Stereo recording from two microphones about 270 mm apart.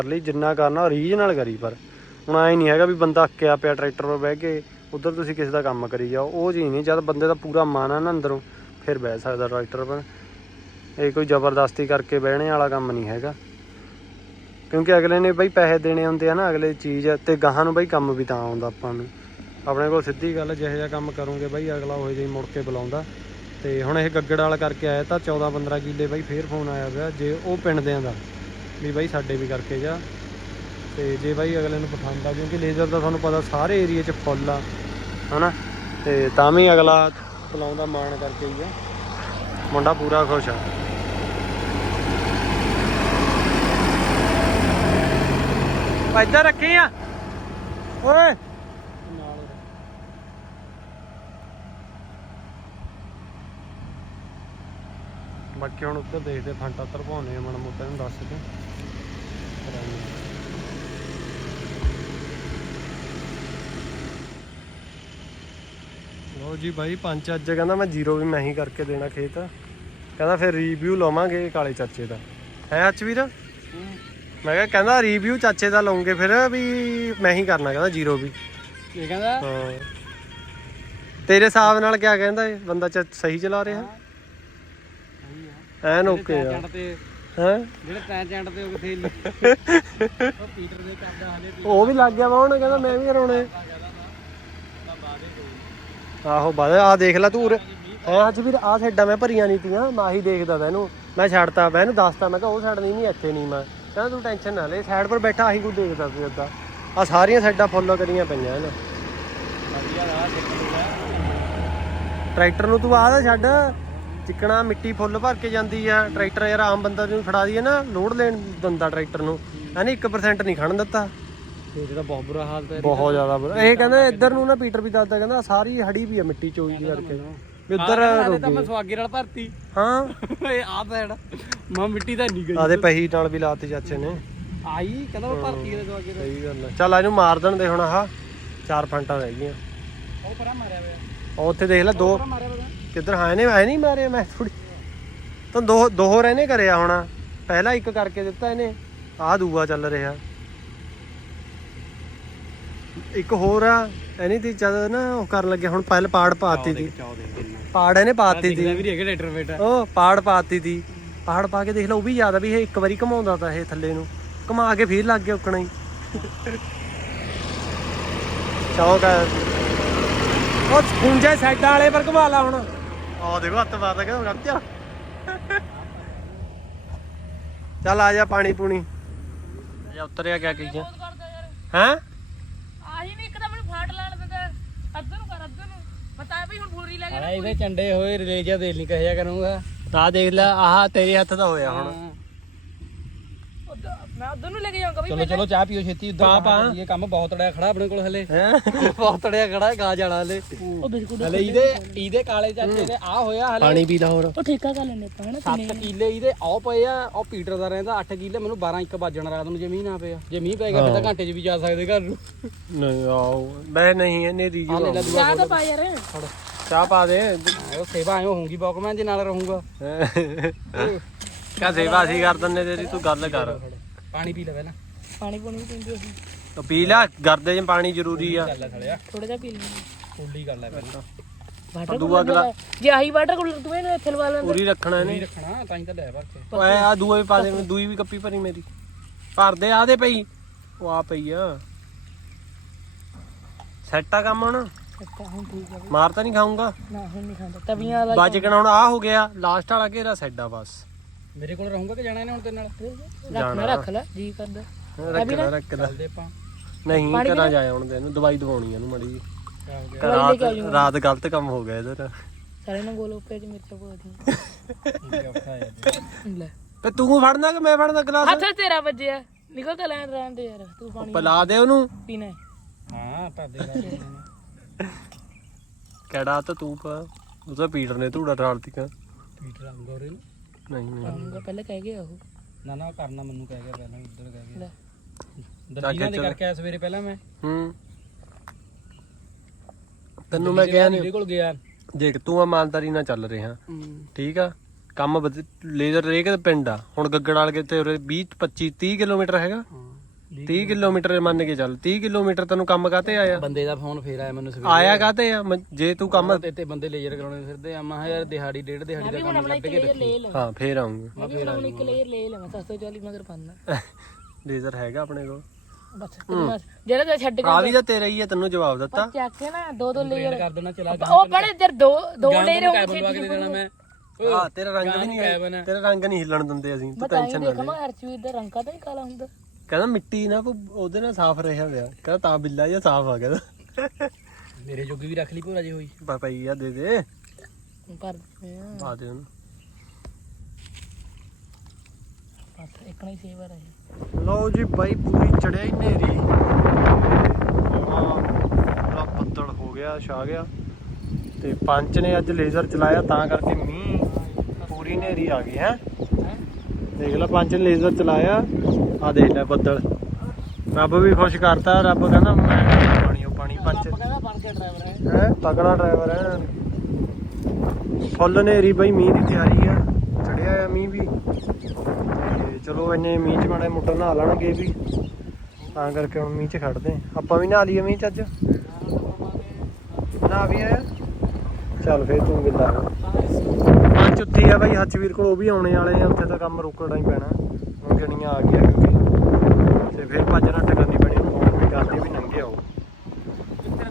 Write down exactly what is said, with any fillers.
ਕਰ ਲਈ ਜਿੰਨਾ ਕਰਨਾ ਰੀਝ ਨਾਲ ਕਰੀ। ਪਰ ਹੁਣ ਐਂ ਨਹੀਂ ਹੈਗਾ ਵੀ ਬੰਦਾ ਅੱਕਿਆ ਪਿਆ ਟਰੈਕਟਰ 'ਤੇ ਬਹਿ ਕੇ ਉੱਧਰ ਤੁਸੀਂ ਕਿਸੇ ਦਾ ਕੰਮ ਕਰੀ ਜਾਓ, ਉਹ ਚੀਜ਼ ਨਹੀਂ। ਜਦ ਬੰਦੇ ਦਾ ਪੂਰਾ ਮਨ ਆ ਨਾ ਅੰਦਰੋਂ ਫਿਰ ਬਹਿ ਸਕਦਾ ਟਰੈਕਟਰ ਪਰ। ਇਹ ਕੋਈ ਜ਼ਬਰਦਸਤੀ ਕਰਕੇ ਬਹਿਣੇ ਵਾਲਾ ਕੰਮ ਨਹੀਂ ਹੈਗਾ, ਕਿਉਂਕਿ ਅਗਲੇ ਨੇ ਬਈ ਪੈਸੇ ਦੇਣੇ ਹੁੰਦੇ ਆ ਨਾ ਅਗਲੇ ਚੀਜ਼, ਅਤੇ ਗਾਹਾਂ ਨੂੰ ਬਈ ਕੰਮ ਵੀ ਤਾਂ ਆਉਂਦਾ ਆਪਾਂ ਨੂੰ। ਆਪਣੇ ਕੋਲ ਸਿੱਧੀ ਗੱਲ ਜਿਹੋ ਜਿਹਾ ਕੰਮ ਕਰੋਗੇ ਬਈ ਅਗਲਾ ਉਹੋ ਜਿਹੀ ਮੁੜ ਕੇ ਬੁਲਾਉਂਦਾ। ਅਤੇ ਹੁਣ ਇਹ ਗੱਗੜ ਵਾਲਾ ਕਰਕੇ ਆਇਆ ਤਾਂ ਚੌਦਾਂ ਪੰਦਰਾਂ ਕਿੱਲੇ ਬਈ ਫੇਰ ਫੋਨ ਆਇਆ ਪਿਆ ਜੇ ਉਹ ਪਿੰਡਦਿਆਂ ਦਾ ਵੀ ਬਾਈ ਸਾਡੇ ਵੀ ਕਰਕੇ ਜਾ। ਅਤੇ ਜੇ ਬਾਈ ਅਗਲੇ ਨੂੰ ਪਸੰਦ ਆ, ਕਿਉਂਕਿ ਲੇਜ਼ਰ ਦਾ ਤੁਹਾਨੂੰ ਪਤਾ ਸਾਰੇ ਏਰੀਏ 'ਚ ਫੁੱਲ ਆ ਹੈ ਨਾ, ਅਤੇ ਤਾਂ ਵੀ ਅਗਲਾ ਬੁਲਾਉਂਦਾ ਮਾਣ ਕਰਕੇ ਹੀ ਆ। ਮੁੰਡਾ ਪੂਰਾ ਖੁਸ਼ ਆ। ਇੱਧਰ ਰੱਖੀ ਆ ਓਏ ਬਾਕੀ ਹੁਣ ਉੱਧਰ ਦੇਖਦੇ ਫਾਂਟਾ ਧਰਵਾਉਂਦੇ ਆ ਮਾੜਾ ਮੋਟਾ ਨੂੰ ਦੱਸ ਕੇ। ਲਓ ਜੀ ਬਾਈ ਪੰਜ ਅੱਜ ਕਹਿੰਦਾ ਮੈਂ ਜੀਰੋ ਵੀ ਮੈਂ ਹੀ ਕਰਕੇ ਦੇਣਾ ਖੇਤ, ਕਹਿੰਦਾ ਫਿਰ ਰਿਵਿਊ ਲਵਾਂਗੇ ਕਾਲੇ ਚਾਚੇ ਦਾ। ਹੈ ਹੱਚ ਵੀਰ? ਮੈਂ ਕਿਹਾ ਕਹਿੰਦਾ ਰਿਵਿਊ ਚਾਚੇ ਦਾ ਲਵਾਂਗੇ ਫਿਰ ਵੀ ਮੈਂ ਹੀ ਕਰਨਾ, ਕਹਿੰਦਾ ਜੀਰੋ ਵੀ। ਕੀ ਕਹਿੰਦਾ? ਹਾਂ ਤੇਰੇ ਹਿਸਾਬ ਨਾਲ ਕਿਆ ਕਹਿੰਦਾ ਇਹ ਬੰਦਾ ਚ ਸਹੀ ਚਲਾ ਰਿਹਾ ਐਨ ਓਕੇ ਆ? ਹੈਂ ਜਿਹੜੇ ਟੈਂ ਚੈਂਟ ਤੇ ਉਹ ਕਿੱਥੇ ਉਹ ਪੀਟਰ ਦੇ ਕਰਦਾ ਹਲੇ ਉਹ ਵੀ ਲੱਗ ਗਿਆ ਵਾ ਹੁਣ, ਕਹਿੰਦਾ ਮੈਂ ਵੀ ਕਰਾਉਣੇ। ਆਹੋ ਬਾਦ ਆਹ ਦੇਖ ਲਾ ਤੂੰ ਐ ਅੱਜ ਵੀ ਆਹ ਸਾਈਡਾਂ ਮੈਂ ਭਰੀਆਂ ਨਹੀਂ ਤੀਆਂ, ਮੈਂ ਆਹੀ ਦੇਖਦਾ ਤਾ ਇਹਨੂੰ, ਮੈਂ ਛੱਡਤਾ ਮੈਂ ਇਹਨੂੰ ਦੱਸਤਾ ਮੈਂ ਕਿਹਾ ਉਹ ਸਾਈਡ ਨਹੀਂ ਨਹੀਂ ਇੱਥੇ ਨਹੀਂ। ਮੈਂ ਕਹਿੰਦਾ ਤੂੰ ਟੈਨਸ਼ਨ ਨਾ ਲੈ, ਸਾਈਡ ਪਰ ਬੈਠਾ ਆਹੀ ਕੁਝ ਦੇਖਦਾ ਸੀ ਇੱਦਾਂ। ਆਹ ਸਾਰੀਆਂ ਸਾਈਡਾਂ ਫੋਲੋ ਕਰੀਆਂ ਪਈਆਂ ਇਹਨੇ। ਟਰੈਕਟਰ ਨੂੰ ਤੂੰ ਆਹ ਦਾ ਛੱਡ, ਚਿੱਕਣਾ ਮਿੱਟੀ ਫੁੱਲ ਭਰ ਕੇ ਜਾਂਦੀ ਆ ਟਰੈਕਟਰ। ਯਾਰ ਆਮ ਬੰਦਾ ਨੂੰ ਫੜਾ ਦਈਏ ਨਾ ਲੋਡ ਲੈਣ ਦਿੰਦਾ ਟਰੈਕਟਰ ਨੂੰ, ਇਹਨੇ ਇੱਕ ਪਰਸੈਂਟ ਨਹੀਂ ਖੜਨ ਦਿੱਤਾ। ਇਹਦਾ ਬਹੁਤ ਬੁਰਾ ਹਾਲ ਤਾਂ ਬਹੁਤ ਜ਼ਿਆਦਾ ਬੁਰਾ। ਇਹ ਕਹਿੰਦਾ ਇੱਧਰ ਨੂੰ ਨਾ ਪੀਟਰ ਵੀ ਦੱਸਦਾ, ਕਹਿੰਦਾ ਸਾਰੀ ਹੜੀ ਵੀ ਆ ਮਿੱਟੀ ਚੋਈ ਕਰਕੇ ਵੀ ਉੱਧਰ ਤਾਂ ਮੈਂ ਸਵਾਗੇ ਨਾਲ ਭਰਤੀ। ਹਾਂ ਇਹ ਆਹ ਸਾਈਡ ਮੈਂ ਮਿੱਟੀ ਤਾਂ ਨਹੀਂ ਗਈ, ਆਦੇ ਪਹੀ ਨਾਲ ਵੀ ਲਾਤੀ ਚਾਚੇ ਨੇ ਆਈ, ਕਹਿੰਦਾ ਮੈਂ ਭਰਤੀ ਦੇ ਸਵਾਗੇ। ਸਹੀ ਗੱਲ ਆ। ਚੱਲ ਇਹਨੂੰ ਮਾਰ ਦੇਣ ਦੇ ਹੁਣ। ਆਹ ਚਾਰ ਫੰਟਾਂ ਰਹਿ ਗਈਆਂ ਉਹ ਪਰਾਂ ਮਾਰਿਆ ਹੋਇਆ, ਉੱਥੇ ਦੇਖ ਲੈ ਦੋ ਕਿੱਧਰ। ਹਾਂ ਇਹਨੇ ਐ ਨਹੀਂ ਮਾਰਿਆ, ਮੈਂ ਥੋੜੀ ਤਾਂ ਦੋ ਦੋ ਇਹਨੇ ਕਰਿਆ ਹੋਣਾ, ਪਹਿਲਾਂ ਇੱਕ ਕਰਕੇ ਦਿੱਤਾ ਇਹਨੇ, ਆਹ ਦੂਆ ਚੱਲ ਰਿਹਾ ਇੱਕ ਹੋਰ ਆ। ਇਹਨੀ ਤੀ ਜਦ ਨਾ ਉਹ ਕਰਨ ਲੱਗਿਆ ਹੁਣ ਪਹਿਲਾਂ ਪਾੜ ਪਾਤੀ ਤੀ, ਪਾੜ ਇਹਨੇ ਪਾਤੀ ਤੀ, ਉਹ ਪਾੜ ਪਾਤੀ ਤੀ। ਪਾੜ ਪਾ ਕੇ ਦੇਖ ਲਾ ਉਹ ਵੀ ਯਾਦ ਆ ਵੀ ਇਹ ਇੱਕ ਵਾਰੀ ਘਮਾਉਂਦਾ ਤਾ ਇਹ ਥੱਲੇ ਨੂੰ, ਘੁਮਾ ਕੇ ਫੇਰ ਲੱਗ ਗਿਆ ਉੱਕਣਾ ਹੀ। ਸ਼ੌਕ ਆ ਉਹ ਖੁੰਝੇ ਸਾਈਡਾਂ ਵਾਲੇ ਪਰ ਘੁਮਾ ਲਾ ਹੁਣ। ਆਹ ਦੇਖੋ ਹੱਥ ਮਾਰਦਾ ਕਹਿੰਦਾ ਰੱਤਿਆ। ਚੱਲ ਆ ਜਾ ਪਾਣੀ ਪੂਣੀ ਜਾ ਉਤਰਿਆ ਕਿਆ ਕਹੀਆਂ ਹੈਂ? ਆਹੀ ਵੀ ਇੱਕ ਤਾਂ ਮੈਨੂੰ ਫਾਟ ਲਾਣ ਦਿੰਦਾ ਅੱਧਰ ਨੂੰ ਕਰ ਅੱਧਰ ਨੂੰ ਪਤਾ ਵੀ ਹੁਣ ਫੂਰੀ ਲੈ ਕੇ ਇਹਦੇ ਚੰਡੇ ਹੋਏ ਰਿਲੇਜਾ ਦੇਖ ਨਹੀਂ ਕਹਿਆ ਕਰੂੰਗਾ। ਤਾਂ ਦੇਖ ਲੈ ਆਹ ਤੇਰੇ ਹੱਥ ਦਾ ਹੋਇਆ ਹੁਣ। ਮੈਂ ਉਧਰ ਨੂੰ ਲੈ ਕੇ ਜਾਊਂਗਾ ਬਈ। ਚਲੋ ਚਲੋ ਚਾਹ ਪੀਓ ਛੇਤੀ ਉਧਰ, ਇਹ ਕੰਮ ਬਹੁਤ ਤੜਿਆ ਖੜਾ ਆਪਣੇ ਕੋਲ ਹਲੇ। ਬਹੁਤ ਤੜਿਆ ਖੜਾ ਗਾ ਜਾਣਾ ਹਲੇ। ਉਹ ਬਿਸਕੁਟ ਹਲੇ ਇਹਦੇ ਇਹਦੇ ਕਾਲੇ ਚਾਚੇ ਦੇ ਆ ਹੋਇਆ ਹਲੇ। ਪਾਣੀ ਪੀ ਲਾ ਹੋਰ। ਉਹ ਠੇਕਾ ਕਰ ਲੈਣੇ ਆਪਾਂ ਹਨਾ। ਸੱਤ ਕਿੱਲੇ ਇਹਦੇ ਆਹ ਪਏ ਆ, ਉਹ ਪੀਟਰ ਦਾ ਰਹਿੰਦਾ ਅੱਠ ਕਿੱਲੇ। ਮੈਨੂੰ ਬਾਰਾਂ ਇੱਕ ਵੱਜਣ ਰਾਤ ਨੂੰ ਜੇ ਮੀਂਹ ਨਾ ਪਿਆ। ਜੇ ਮੀਂਹ ਪੈ ਗਿਆ ਫਿਰ ਤਾਂ ਘੰਟੇ 'ਚ ਵੀ ਜਾ ਸਕਦੇ ਘਰ ਨੂੰ। ਨਹੀਂ ਆਓ ਮੈਂ ਨਹੀਂ ਇਹਨੇ ਦੀ ਜਾ ਤਾਂ ਪਾ ਯਾਰ। ਚਾਹ ਪਾ ਦੇ ਉਹ ਸੇਵਾ ਐਂ ਹੋਊਗੀ ਬੌਕਮੈਨ ਦੇ ਨਾਲ ਰਹੂੰਗਾ ਕਿਆ ਸੇਵਾ ਅਸੀਂ ਕਰ ਦਿੰਦੇ ਤੇਰੀ ਤੂੰ ਗੱਲ ਕਰ ਪਾਣੀ ਪੀ ਲੈ ਪਹਿਲਾਂ ਪਾਣੀ ਪੂਣੀ ਵੀ ਪੀਂਦੇ ਅਸੀਂ ਤਾਂ ਪੀ ਲੈ ਗਰਦੇ ਚ ਪਾਣੀ ਜ਼ਰੂਰੀ ਆ ਥੋੜਾ ਜਿਹਾ ਪੀ ਲੈ ਫੁੱਲੀ ਕਰ ਲੈ ਪਹਿਲਾਂ ਵਾਟਰ ਦੂਆ ਗਲਾ ਜੇ ਆਹੀ ਵਾਟਰ ਕੂਲਰ ਤੂੰ ਇਹਨੂੰ ਇੱਥੇ ਲਵਾ ਲੈ ਪੂਰੀ ਰੱਖਣਾ ਇਹਨੇ ਰੱਖਣਾ ਤਾਂ ਹੀ ਤਾਂ ਲੈ ਭਰ ਕੇ ਓਏ ਆ ਦੂਆ ਵੀ ਪਾ ਦੇ ਦੂਈ ਵੀ ਕੱਪੀ ਭਰੀ ਮੇਰੀ ਭਰ ਦੇ ਆ ਦੇ ਪਈ ਉਹ ਆ ਪਈ ਆ ਸੈੱਟ ਆ ਕੰਮ ਹੁਣ ਹੁਣ ਠੀਕ ਆ ਮਾਰ ਤਾਂ ਨਹੀਂ ਖਾਊਂਗਾ ਨਾ ਹੁਣ ਨਹੀਂ ਖਾਂਦਾ ਤਵੀਆਂ ਵਾਲਾ ਬਚ ਗਣਾ ਹੁਣ ਆ ਹੋ ਗਿਆ ਲਾਸਟ ਵਾਲਾ ਘੇਰਾ ਸੈੱਟ ਆ ਬਸ ਮੇਰੇ ਕੋਲ ਰਹੂੰਗਾ ਕਿ ਜਾਣਾ ਇਹਨੇ ਹੁਣ ਤੇਰੇ ਨਾਲ ਜਾਣਾ ਰੱਖ ਲੈ ਜੀ ਕਰਦਾ ਰੱਖ ਲੈ ਰੱਖ ਲੈ ਨਹੀਂ ਕਰਾਂ ਜਾਇਆ ਹੁਣ ਇਹਨੂੰ ਦਵਾਈ ਦਵਾਉਣੀ ਇਹਨੂੰ ਮੜੀ ਰਾਤ ਰਾਤ ਗਲਤ ਕੰਮ ਹੋ ਗਿਆ ਇਧਰ ਸਾਰੇ ਨੂੰ ਗੋਲ ਉੱਪਰ ਚ ਮਿਰਚਾਂ ਪਾ ਦੀ ਲੈ ਤੇ ਤੂੰ ਫੜਨਾ ਕਿ ਮੈਂ ਫੜਨਾ ਗਲਾਸ ਹੱਥ ਤੇਰਾ ਵੱਜਿਆ ਨਿਕਲ ਤਾਂ ਲੈਣ ਰਹਿਣ ਦੇ ਯਾਰ ਤੂੰ ਪਾਣੀ ਪਿਲਾ ਦੇ ਉਹਨੂੰ ਪੀਣਾ ਹਾਂ ਪਾ ਦੇ ਕਿਹੜਾ ਤਾਂ ਤੂੰ ਪਾ ਉਹ ਤਾਂ ਪੀਟਰ ਨੇ ਧੂੜਾ ਠਾਲਤੀ ਕਾ ਪੀਟਰ ਅੰਗੋਰੇ ਨਹੀਂ ਨਹੀਂ ਪਹਿਲਾਂ ਕਹਿ ਗਿਆ ਉਹ ਨਾ ਨਾ ਕਰਨਾ ਮੈਨੂੰ ਕਹਿ ਗਿਆ ਪਹਿਲਾਂ ਇੱਧਰ ਕਹਿ ਗਿਆ ਦੱਦੀਆਂ ਦੇ ਕਰਕੇ ਆਇਆ ਸਵੇਰੇ ਪਹਿਲਾਂ ਮੈਂ ਹੂੰ ਤੈਨੂੰ ਮੈਂ ਕਿਹਾ ਨਹੀਂ ਕੋਲ ਗਿਆ ਦੇਖ ਤੂੰ ਇਮਾਨਦਾਰੀ ਨਾਲ ਚੱਲ ਰਿਹਾ ਠੀਕ ਆ ਕੰਮ ਲੇਜ਼ਰ ਰੇਕ ਦੇ ਪਿੰਡ ਆ ਹੁਣ ਗੱਗੜ ਵਾਲ ਕੇ ਤੇ ਉਰੇ ਵੀਹ ਪੱਚੀ ਤੀਹ ਕਿਲੋਮੀਟਰ ਹੈਗਾ ਤੀਹ ਕਿਲੋਮੀਟਰ ਮੰਨ ਕੇ ਚੱਲ ਤੀਹ ਕਿਲੋਮੀਟਰ ਤੈਨੂੰ ਕੰਮ ਕਾਤੇ ਆਇਆ ਬੰਦੇ ਦਾ ਫੋਨ ਫੇਰ ਆਇਆ ਮੈਨੂੰ ਆਇਆ ਕਾਤੇ ਆ ਜੇ ਤੂੰ ਕੰਮ ਤੇ ਬੰਦੇ ਲੇਜ਼ਰ ਕਰਾਉਣੇ ਫਿਰਦੇ ਆ ਮੈਂ ਯਾਰ ਦਿਹਾੜੀ ਡੇਢ ਦਿਹਾੜੀ ਦਾ ਕੰਮ ਕੱਢ ਕੇ ਰੱਖੀ ਹਾਂ ਫੇਰ ਆਉਂਗਾ ਮੈਂ ਫੇਰ ਆਉਂਗਾ ਇੱਕ ਲੇਜ਼ਰ ਲੈ ਲਵਾਂ ਸੱਤ ਸੌ ਚਾਲੀ ਮਗਰ ਪਾਣਾ ਲੇਜ਼ਰ ਹੈਗਾ ਆਪਣੇ ਕੋਲ ਬਸ ਜਿਹੜਾ ਤੇ ਛੱਡ ਕੇ ਆ ਵੀ ਤਾਂ ਤੇਰਾ ਹੀ ਆ ਤੈਨੂੰ ਜਵਾਬ ਦਿੱਤਾ ਚੱਕ ਕੇ ਨਾ ਦੋ ਦੋ ਲੇਜ਼ਰ ਕਰ ਦੇਣਾ ਚਲਾ ਉਹ ਬੜੇ ਜਰ ਦੋ ਦੋ ਲੇਜ਼ਰ ਹੋ ਕੇ ਦੇ ਦੇਣਾ ਮੈਂ ਹਾਂ ਤੇਰਾ ਰੰਗ ਵੀ ਨਹੀਂ ਤੇਰਾ ਰੰਗ ਨਹੀਂ ਹਿੱਲਣ ਦਿੰਦੇ ਅਸੀਂ ਤੂੰ ਟੈਨਸ਼ਨ ਨਾ ਲੈ ਮੈਂ ਹਰਚਵੀਰ ਦਾ ਰੰਗ ਕਾ ਤਾਂ ਨਹੀਂ ਕਾਲਾ ਹੁੰਦਾ ਕਹਿੰਦਾ ਮਿੱਟੀ ਨਾ ਉਹਦੇ ਨਾਲ ਸਾਫ਼ ਰਿਹਾ ਹੋਇਆ ਕਹਿੰਦਾ ਤਾਂ ਬਿੱਲਾ ਜਿਹਾ ਸਾਫ਼ ਆ ਗਿਆ ਮੇਰੇ ਜੋਗੀ ਵੀ ਰੱਖ ਲਈ ਭੋਰਾ ਜੇ ਹੋਈ ਭਾਈ ਆ ਦੇ ਦੇ ਪਰ ਪਾ ਦੇ ਉਹਨੂੰ ਪੱਥ ਇੱਕ ਨਹੀਂ ਸੇਵਾ ਰਹੀ ਲਓ ਜੀ ਬਾਈ ਪੂਰੀ ਚੜਿਆ ਹੀ ਨੇਰੀ ਪੂਰਾ ਬੱਦਲ ਹੋ ਗਿਆ ਛਾ ਗਿਆ ਤੇ ਪੰਚ ਨੇ ਅੱਜ ਲੇਜ਼ਰ ਚਲਾਇਆ ਤਾਂ ਕਰਕੇ ਮੀਂਹ ਪੂਰੀ ਨੇਰੀ ਆ ਗਈ ਹੈ ਦੇਖ ਲੈ ਪੰਜ ਨੇ ਲੇਜ਼ਰ ਚਲਾਇਆ ਆ ਦੇਖ ਲੈ ਬੱਦਲ ਰੱਬ ਵੀ ਖੁਸ਼ ਕਰਤਾ ਰੱਬ ਕਹਿੰਦਾ ਮੈਂ ਪਾਣੀ ਉਹ ਪਾਣੀ ਪੰਜ ਹੈ ਤਗੜਾ ਡਰਾਈਵਰ ਹੈ ਫੁੱਲ ਨੇਰੀ ਬਈ ਮੀਂਹ ਦੀ ਤਿਆਰੀ ਆ ਚੜਿਆ ਆ ਮੀਂਹ ਵੀ ਤੇ ਚਲੋ ਇੰਨੇ ਮੀਂਹ ਚ ਮਾੜਾ ਮੋਟਾ ਨਹਾ ਲੈਣਗੇ ਵੀ ਤਾਂ ਕਰਕੇ ਹੁਣ ਮੀਂਹ ਚ ਖੜਦੇ ਆਪਾਂ ਵੀ ਨਹਾ ਲਈਏ ਮੀਂਹ ਚ ਅੱਜ ਨਹਾ ਵੀ ਆਇਆ ਚੱਲ ਫੇਰ ਤੂੰ ਗਿੱਲਾ ਪੰਜ ਉੱਤੀ ਆ ਬਾਈ ਹਰਚਵੀਰ ਕੋਲ ਉਹ ਵੀ ਆਉਣੇ ਵਾਲੇ ਆ ਉੱਥੇ ਤਾਂ ਕੰਮ ਰੋਕਣਾ ਹੀ ਪੈਣਾ ਹੁਣ ਗਣੀਆਂ ਆ ਗਈਆਂ ਕਿਉਂਕਿ ਤੇ ਫਿਰ ਭੱਜ ਨੱਠ ਕਰਨੀ ਪੈਣੀ ਹੁਣ ਵੀ ਕਰਦੇ ਵੀ ਨੰਗੇ ਆਓ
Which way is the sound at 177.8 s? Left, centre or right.
Centre.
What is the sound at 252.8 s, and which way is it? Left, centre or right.
Speech, centre.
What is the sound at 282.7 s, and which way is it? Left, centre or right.
Speech, right.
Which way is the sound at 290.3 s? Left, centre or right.
Centre.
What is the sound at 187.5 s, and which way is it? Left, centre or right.
Speech, right.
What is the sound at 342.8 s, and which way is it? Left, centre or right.
Speech, centre.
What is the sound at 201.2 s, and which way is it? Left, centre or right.
Speech, centre.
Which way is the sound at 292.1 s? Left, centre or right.
Centre.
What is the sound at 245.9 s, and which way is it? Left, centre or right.
Speech, centre.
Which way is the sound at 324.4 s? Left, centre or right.
Centre.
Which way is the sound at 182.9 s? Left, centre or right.
Centre.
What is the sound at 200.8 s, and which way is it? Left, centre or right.
Speech, right.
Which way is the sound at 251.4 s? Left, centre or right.
Right.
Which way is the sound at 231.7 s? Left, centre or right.
Centre.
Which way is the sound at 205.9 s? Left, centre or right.
Centre.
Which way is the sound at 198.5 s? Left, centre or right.
Centre.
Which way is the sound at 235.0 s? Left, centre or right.
Right.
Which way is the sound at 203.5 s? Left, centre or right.
Right.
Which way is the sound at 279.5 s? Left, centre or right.
Right.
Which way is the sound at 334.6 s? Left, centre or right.
Right.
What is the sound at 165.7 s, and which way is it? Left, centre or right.
Vehicle, left.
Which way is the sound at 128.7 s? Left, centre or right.
Centre.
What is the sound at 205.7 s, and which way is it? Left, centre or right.
A man's voice, right.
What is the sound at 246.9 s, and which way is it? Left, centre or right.
Speech, centre.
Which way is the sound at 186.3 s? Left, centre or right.
Centre.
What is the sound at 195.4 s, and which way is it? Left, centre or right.
A man's voice, centre.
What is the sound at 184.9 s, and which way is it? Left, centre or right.
Vehicle, centre.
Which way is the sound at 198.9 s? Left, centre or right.
Centre.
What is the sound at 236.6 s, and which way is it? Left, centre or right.
Speech, centre.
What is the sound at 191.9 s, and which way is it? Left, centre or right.
Speech, right.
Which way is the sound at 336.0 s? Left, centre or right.
Centre.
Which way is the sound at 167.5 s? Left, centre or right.
Centre.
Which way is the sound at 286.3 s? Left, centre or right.
Right.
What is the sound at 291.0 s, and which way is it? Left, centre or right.
A man's voice, right.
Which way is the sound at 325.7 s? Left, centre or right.
Centre.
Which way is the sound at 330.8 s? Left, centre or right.
Right.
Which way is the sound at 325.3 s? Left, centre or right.
Right.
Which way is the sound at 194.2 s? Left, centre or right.
Centre.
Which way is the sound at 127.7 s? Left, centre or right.
Centre.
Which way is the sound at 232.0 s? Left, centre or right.
Centre.